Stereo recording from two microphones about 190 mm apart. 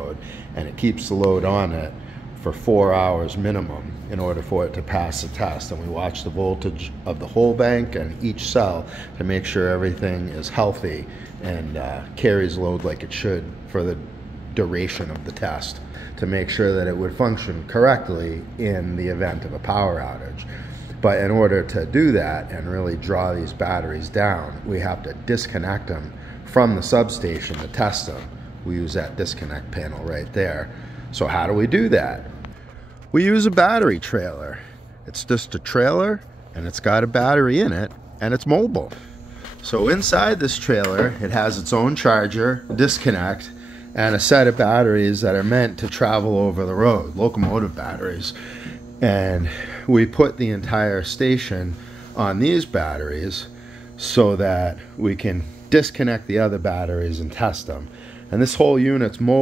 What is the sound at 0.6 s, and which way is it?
Speech, 10° right (ahead or behind).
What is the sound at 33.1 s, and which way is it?
Speech, 10° left (ahead or behind).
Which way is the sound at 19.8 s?
15° right (ahead or behind).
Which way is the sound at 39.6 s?
5° left (ahead or behind).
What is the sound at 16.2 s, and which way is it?
Speech, 15° right (ahead or behind).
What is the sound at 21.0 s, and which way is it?
Speech, 15° right (ahead or behind).